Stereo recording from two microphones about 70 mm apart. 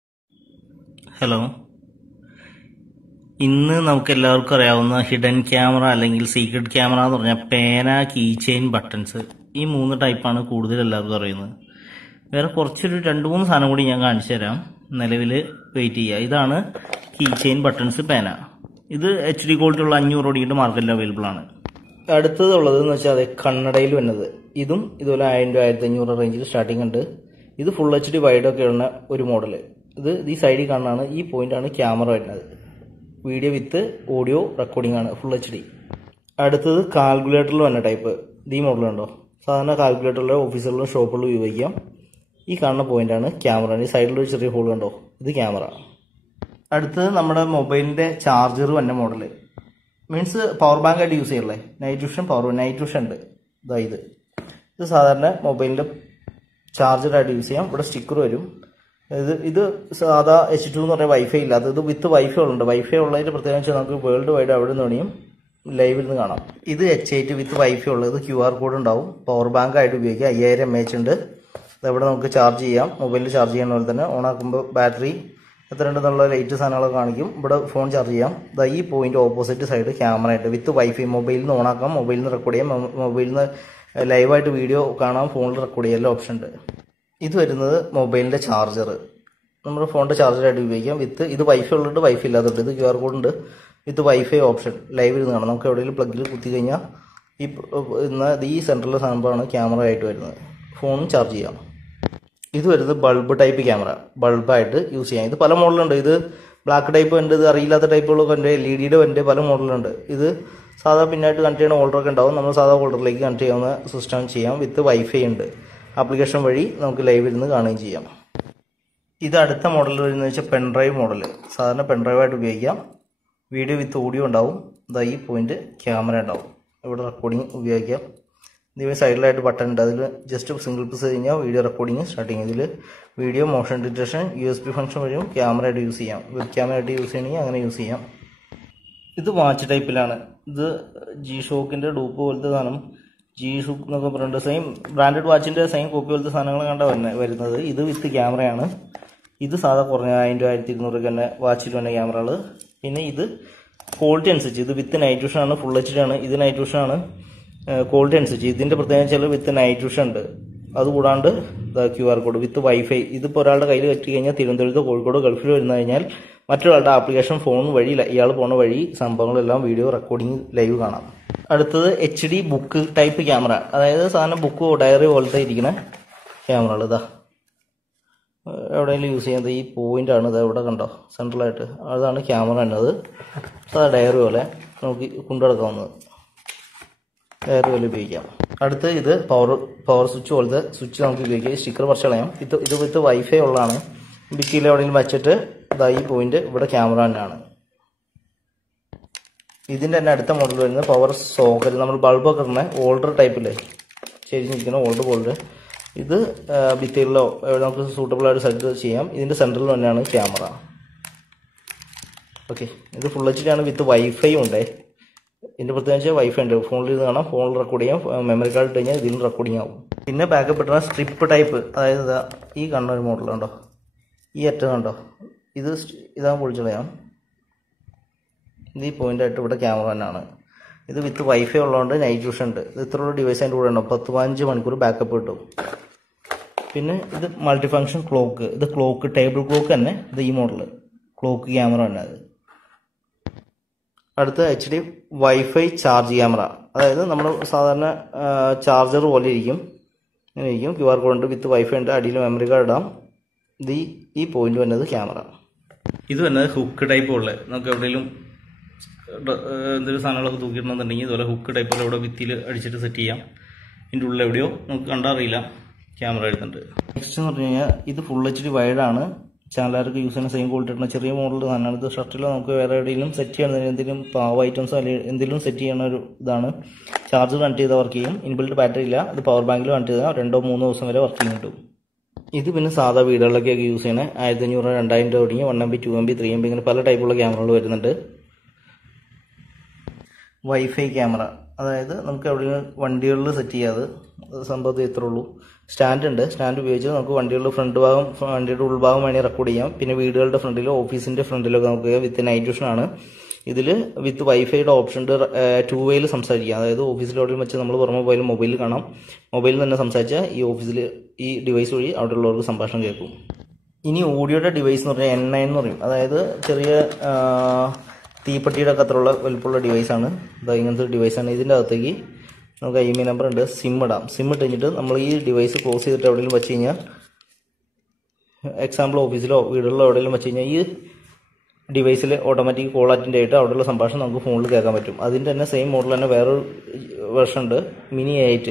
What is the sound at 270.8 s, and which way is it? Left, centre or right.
A man's voice, right.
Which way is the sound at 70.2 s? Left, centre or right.
Right.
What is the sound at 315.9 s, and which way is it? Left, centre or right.
A man's voice, right.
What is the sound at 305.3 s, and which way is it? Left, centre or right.
A man's voice, right.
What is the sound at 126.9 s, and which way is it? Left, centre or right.
Speech, centre.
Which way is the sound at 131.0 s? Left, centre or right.
Right.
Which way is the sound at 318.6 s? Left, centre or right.
Right.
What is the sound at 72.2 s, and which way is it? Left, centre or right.
A man's voice, right.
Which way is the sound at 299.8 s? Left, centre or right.
Right.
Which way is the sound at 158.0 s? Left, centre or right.
Right.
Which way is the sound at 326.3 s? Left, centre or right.
Right.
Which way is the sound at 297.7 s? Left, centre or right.
Right.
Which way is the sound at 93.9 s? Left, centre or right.
Right.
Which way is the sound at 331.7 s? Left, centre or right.
Right.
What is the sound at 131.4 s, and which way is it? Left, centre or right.
A man's voice, centre.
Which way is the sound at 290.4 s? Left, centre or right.
Right.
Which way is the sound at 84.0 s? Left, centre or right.
Right.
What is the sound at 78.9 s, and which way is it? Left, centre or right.
A man's voice, left.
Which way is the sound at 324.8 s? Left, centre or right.
Right.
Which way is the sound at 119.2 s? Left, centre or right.
Right.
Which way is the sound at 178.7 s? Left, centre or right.
Right.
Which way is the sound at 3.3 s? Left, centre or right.
Right.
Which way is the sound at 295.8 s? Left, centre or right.
Right.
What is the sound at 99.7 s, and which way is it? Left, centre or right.
Speech, centre.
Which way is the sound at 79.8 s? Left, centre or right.
Right.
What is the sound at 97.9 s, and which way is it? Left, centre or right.
A man's voice, right.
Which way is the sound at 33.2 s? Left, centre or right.
Right.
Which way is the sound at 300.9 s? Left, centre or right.
Right.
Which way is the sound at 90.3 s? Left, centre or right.
Right.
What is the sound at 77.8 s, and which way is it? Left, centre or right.
A man's voice, right.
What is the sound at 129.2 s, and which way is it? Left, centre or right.
A man's voice, centre.